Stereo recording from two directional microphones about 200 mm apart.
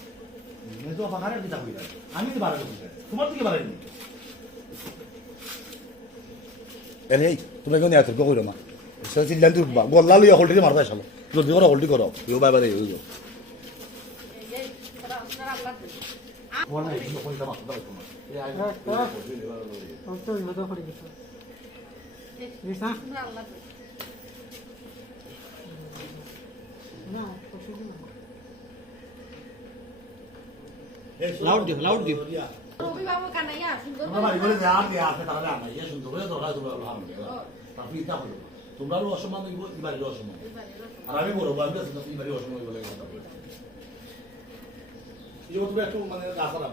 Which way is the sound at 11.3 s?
30° left (ahead or behind).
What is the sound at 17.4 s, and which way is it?
Speech, 5° right (ahead or behind).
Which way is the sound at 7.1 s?
35° left (ahead or behind).